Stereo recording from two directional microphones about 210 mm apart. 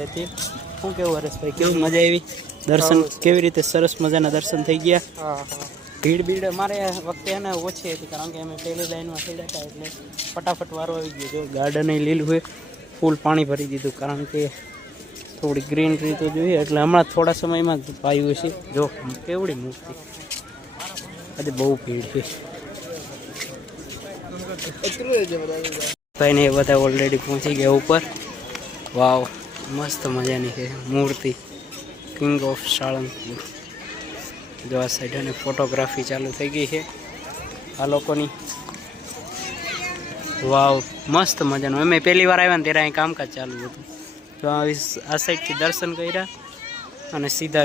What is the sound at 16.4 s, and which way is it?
Speech, 10° right (ahead or behind).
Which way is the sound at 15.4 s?
Centre (ahead or behind).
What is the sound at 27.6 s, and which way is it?
Speech, 15° left (ahead or behind).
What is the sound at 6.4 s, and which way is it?
Speech, centre (ahead or behind).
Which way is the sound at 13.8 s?
10° left (ahead or behind).